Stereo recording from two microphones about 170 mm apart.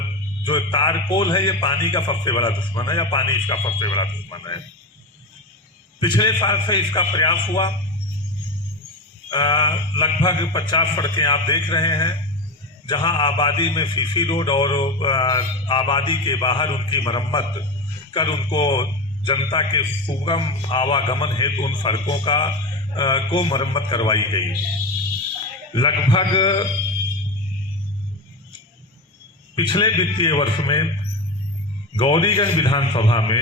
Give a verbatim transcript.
जो तारकोल है ये पानी का सबसे बड़ा दुश्मन है, या पानी इसका सबसे बड़ा दुश्मन है। पिछले साल से इसका प्रयास हुआ, लगभग पचास सड़कें आप देख रहे हैं जहां आबादी में सीसी रोड और आबादी के बाहर उनकी मरम्मत कर उनको जनता के सुगम आवागमन हेतु उन सड़कों का आ, को मरम्मत करवाई गई। लगभग पिछले वित्तीय वर्ष में गौरीगंज विधानसभा में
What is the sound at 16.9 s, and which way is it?
A man's voice, 25° left (ahead or behind).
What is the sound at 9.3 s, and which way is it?
Speech, 25° left (ahead or behind).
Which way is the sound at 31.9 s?
30° left (ahead or behind).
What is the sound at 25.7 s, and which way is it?
A man's voice, 30° left (ahead or behind).